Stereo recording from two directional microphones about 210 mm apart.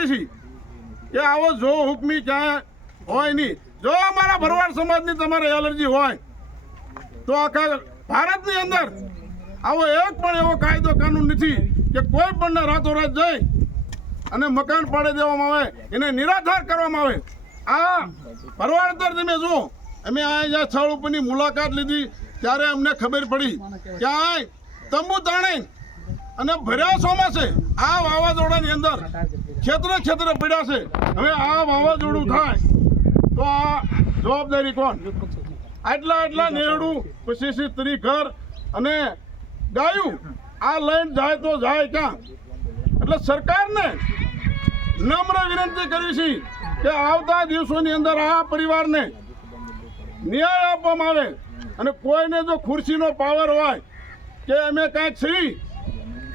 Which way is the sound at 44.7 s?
5° left (ahead or behind).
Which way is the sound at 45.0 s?
Centre (ahead or behind).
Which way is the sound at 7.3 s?
Centre (ahead or behind).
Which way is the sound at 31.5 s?
25° right (ahead or behind).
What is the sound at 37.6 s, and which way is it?
Speech, centre (ahead or behind).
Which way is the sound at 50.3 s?
5° right (ahead or behind).